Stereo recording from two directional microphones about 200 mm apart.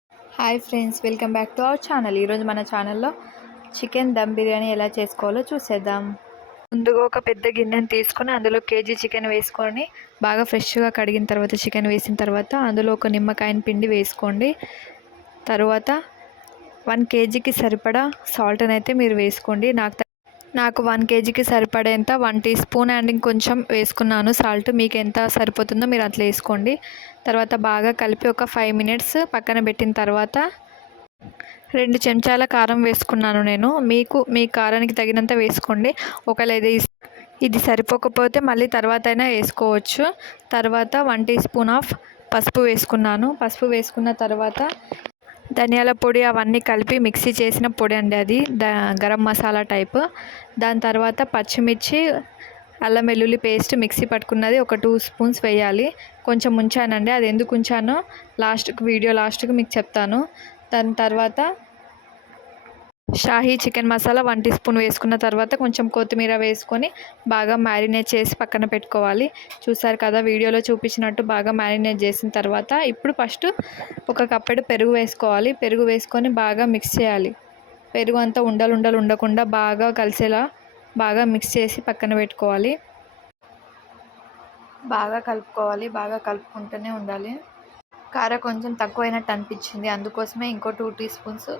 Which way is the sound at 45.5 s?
60° left (ahead or behind).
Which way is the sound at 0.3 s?
45° left (ahead or behind).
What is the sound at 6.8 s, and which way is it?
A woman's voice, 60° left (ahead or behind).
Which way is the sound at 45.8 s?
60° left (ahead or behind).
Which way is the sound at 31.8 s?
60° left (ahead or behind).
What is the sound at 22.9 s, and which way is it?
Speech, 60° left (ahead or behind).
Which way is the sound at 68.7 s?
55° left (ahead or behind).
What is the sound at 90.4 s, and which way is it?
A woman's voice, 10° left (ahead or behind).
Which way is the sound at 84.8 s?
10° left (ahead or behind).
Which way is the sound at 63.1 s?
60° left (ahead or behind).